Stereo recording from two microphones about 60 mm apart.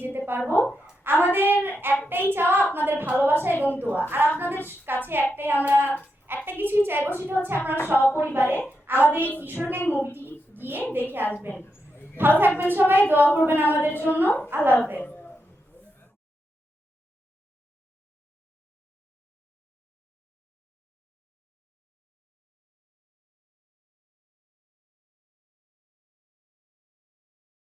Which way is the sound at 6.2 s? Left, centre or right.
Right.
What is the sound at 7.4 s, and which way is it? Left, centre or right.
A woman's voice, right.